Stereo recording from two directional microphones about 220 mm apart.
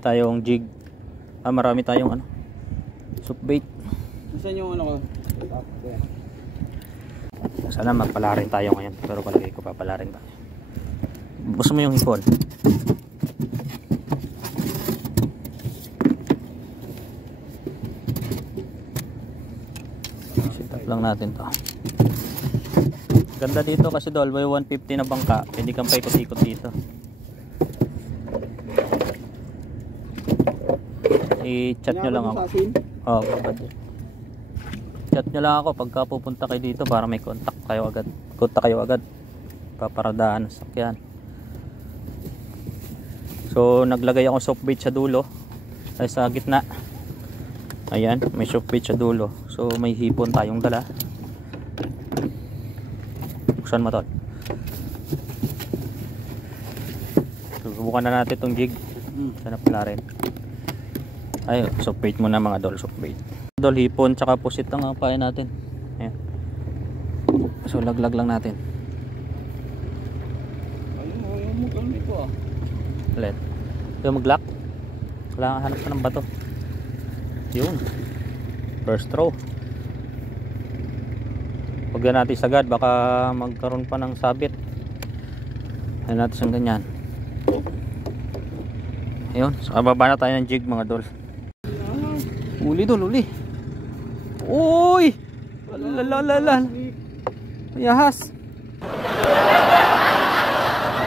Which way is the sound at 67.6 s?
5° right (ahead or behind).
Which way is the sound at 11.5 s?
20° right (ahead or behind).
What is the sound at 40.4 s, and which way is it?
Speech, 15° right (ahead or behind).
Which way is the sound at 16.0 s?
40° right (ahead or behind).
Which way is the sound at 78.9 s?
5° left (ahead or behind).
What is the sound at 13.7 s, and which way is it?
Patter, 40° right (ahead or behind).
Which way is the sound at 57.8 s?
Centre (ahead or behind).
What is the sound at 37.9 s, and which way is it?
Speech, 15° left (ahead or behind).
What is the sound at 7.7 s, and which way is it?
Speech, 10° left (ahead or behind).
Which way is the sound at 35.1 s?
15° right (ahead or behind).